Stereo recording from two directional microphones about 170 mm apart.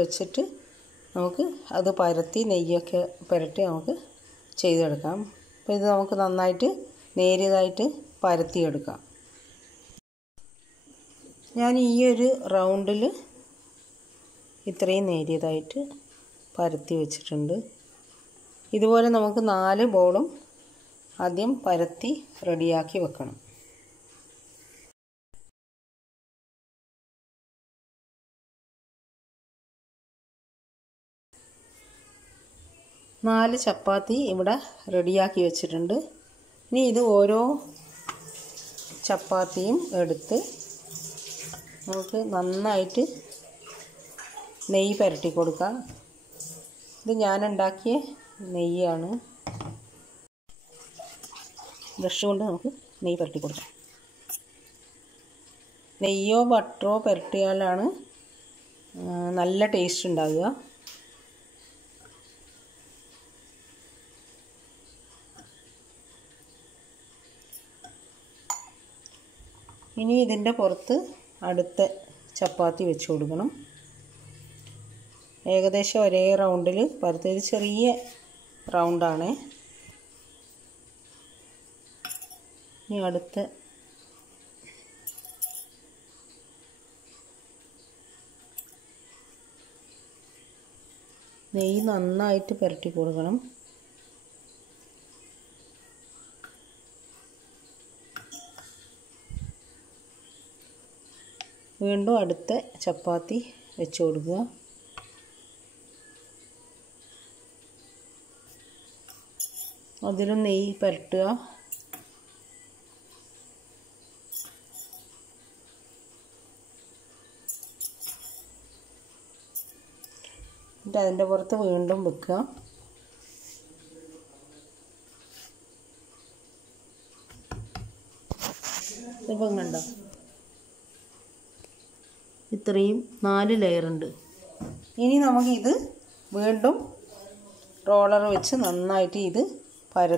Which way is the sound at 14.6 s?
Centre (ahead or behind).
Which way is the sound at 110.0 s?
15° right (ahead or behind).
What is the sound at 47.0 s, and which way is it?
Speech, centre (ahead or behind).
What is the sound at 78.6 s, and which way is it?
Speech, centre (ahead or behind).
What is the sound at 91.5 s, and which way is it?
Speech, 40° right (ahead or behind).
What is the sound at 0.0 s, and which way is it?
A woman's voice, 5° left (ahead or behind).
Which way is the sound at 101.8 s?
5° right (ahead or behind).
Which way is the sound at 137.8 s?
Centre (ahead or behind).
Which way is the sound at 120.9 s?
20° right (ahead or behind).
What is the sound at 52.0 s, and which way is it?
Speech, centre (ahead or behind).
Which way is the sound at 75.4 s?
10° right (ahead or behind).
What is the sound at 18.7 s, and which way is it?
A woman's voice, centre (ahead or behind).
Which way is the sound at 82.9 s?
Centre (ahead or behind).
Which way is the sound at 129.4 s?
Centre (ahead or behind).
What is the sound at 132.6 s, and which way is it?
Speech, centre (ahead or behind).